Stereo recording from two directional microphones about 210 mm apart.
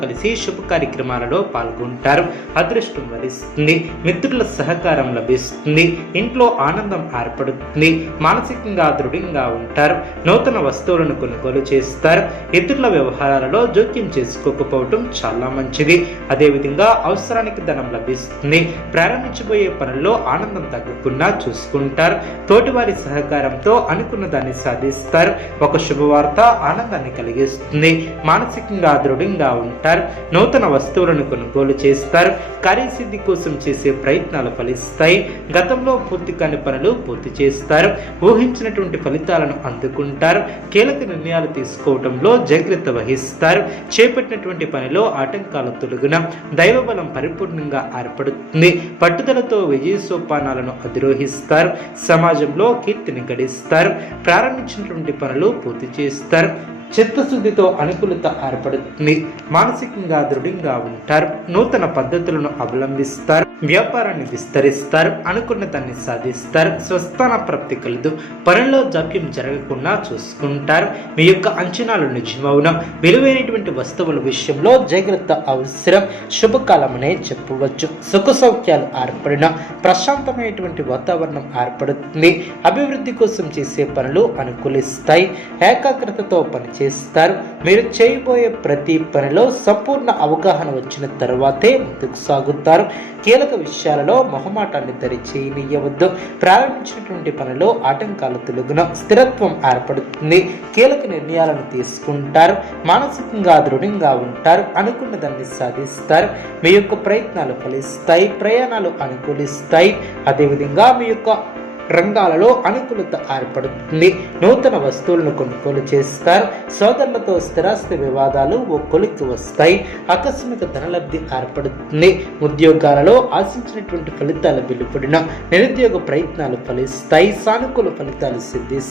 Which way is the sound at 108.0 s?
10° right (ahead or behind).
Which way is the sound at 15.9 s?
5° right (ahead or behind).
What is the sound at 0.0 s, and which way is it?
Speech, 5° right (ahead or behind).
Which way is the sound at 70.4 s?
5° right (ahead or behind).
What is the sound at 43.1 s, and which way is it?
Speech, 5° right (ahead or behind).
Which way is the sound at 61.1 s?
5° right (ahead or behind).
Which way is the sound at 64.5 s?
5° right (ahead or behind).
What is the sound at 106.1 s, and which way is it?
Speech, 10° right (ahead or behind).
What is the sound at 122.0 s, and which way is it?
Speech, centre (ahead or behind).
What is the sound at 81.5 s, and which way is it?
Speech, 5° right (ahead or behind).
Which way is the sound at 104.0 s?
15° right (ahead or behind).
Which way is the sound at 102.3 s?
Centre (ahead or behind).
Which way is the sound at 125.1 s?
5° right (ahead or behind).